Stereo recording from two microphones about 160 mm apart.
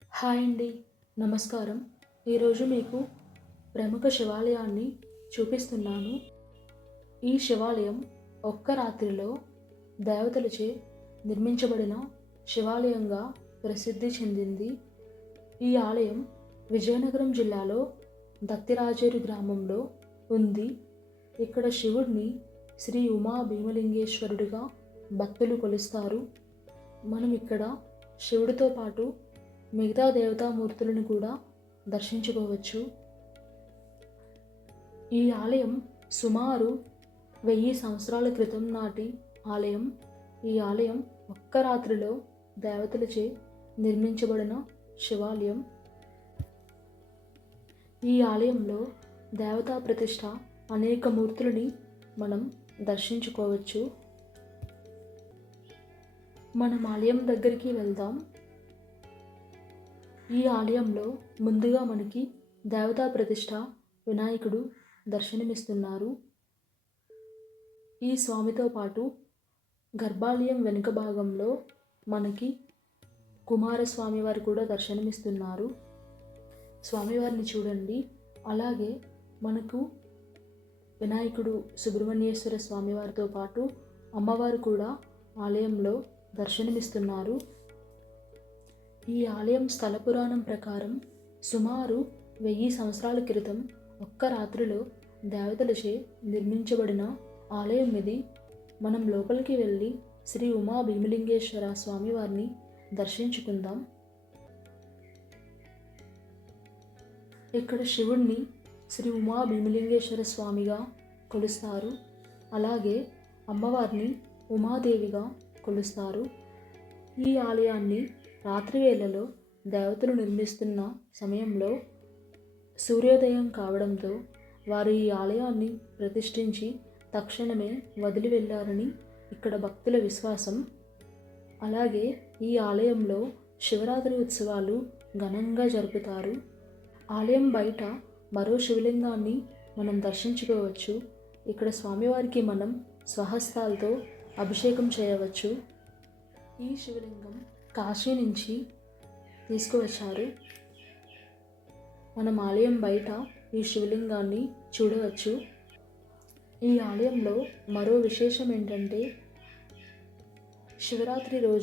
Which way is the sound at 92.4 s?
15° left (ahead or behind).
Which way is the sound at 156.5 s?
15° left (ahead or behind).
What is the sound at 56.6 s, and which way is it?
A woman's voice, 15° left (ahead or behind).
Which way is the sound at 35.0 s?
15° left (ahead or behind).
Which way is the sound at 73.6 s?
15° left (ahead or behind).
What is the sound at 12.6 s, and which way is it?
Speech, 15° left (ahead or behind).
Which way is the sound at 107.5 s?
15° left (ahead or behind).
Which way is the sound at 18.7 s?
15° left (ahead or behind).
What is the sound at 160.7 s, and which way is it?
Speech, 15° left (ahead or behind).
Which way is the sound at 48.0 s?
10° left (ahead or behind).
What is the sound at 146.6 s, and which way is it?
Speech, 15° left (ahead or behind).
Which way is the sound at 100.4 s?
15° left (ahead or behind).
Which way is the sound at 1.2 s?
15° left (ahead or behind).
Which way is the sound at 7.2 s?
15° left (ahead or behind).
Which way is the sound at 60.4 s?
15° left (ahead or behind).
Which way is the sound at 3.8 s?
15° left (ahead or behind).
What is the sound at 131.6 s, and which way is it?
Speech, 15° left (ahead or behind).